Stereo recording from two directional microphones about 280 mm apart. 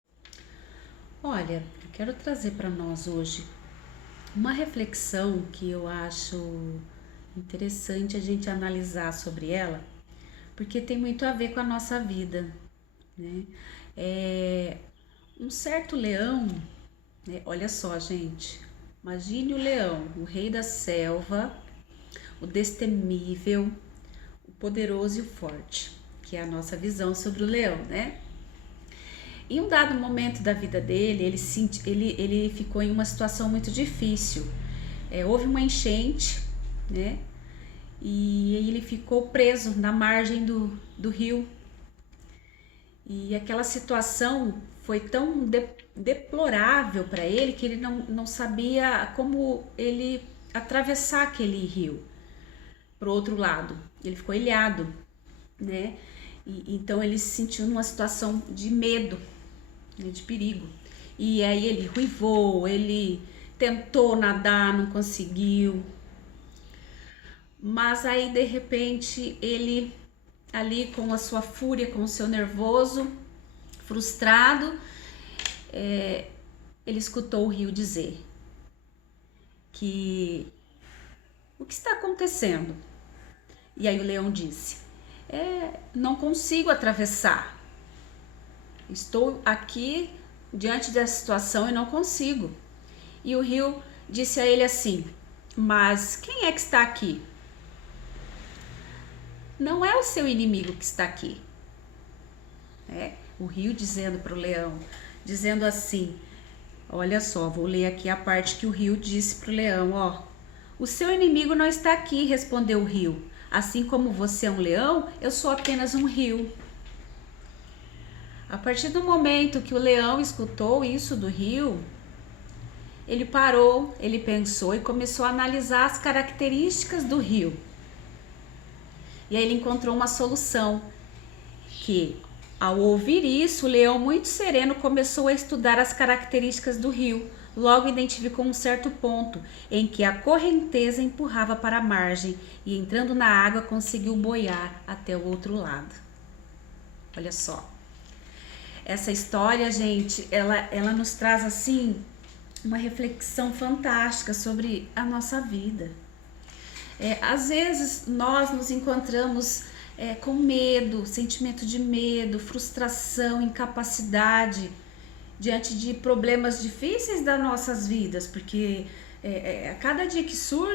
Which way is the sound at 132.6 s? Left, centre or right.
Left.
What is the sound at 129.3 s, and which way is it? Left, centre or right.
A woman's voice, left.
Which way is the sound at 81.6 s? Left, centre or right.
Left.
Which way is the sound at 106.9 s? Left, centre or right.
Left.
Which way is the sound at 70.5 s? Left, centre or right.
Left.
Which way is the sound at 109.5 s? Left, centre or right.
Left.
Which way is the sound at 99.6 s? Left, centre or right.
Left.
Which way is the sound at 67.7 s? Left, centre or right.
Left.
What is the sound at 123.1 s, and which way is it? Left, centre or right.
Speech, left.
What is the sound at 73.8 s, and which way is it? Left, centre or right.
A woman's voice, centre.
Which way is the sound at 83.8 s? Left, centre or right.
Left.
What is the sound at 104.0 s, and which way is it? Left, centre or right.
A woman's voice, left.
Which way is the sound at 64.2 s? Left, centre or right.
Left.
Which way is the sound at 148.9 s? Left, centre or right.
Left.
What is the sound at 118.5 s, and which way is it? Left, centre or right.
Speech, left.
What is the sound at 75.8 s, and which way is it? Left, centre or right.
A woman's voice, left.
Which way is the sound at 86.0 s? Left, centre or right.
Left.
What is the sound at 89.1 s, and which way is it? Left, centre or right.
A woman's voice, left.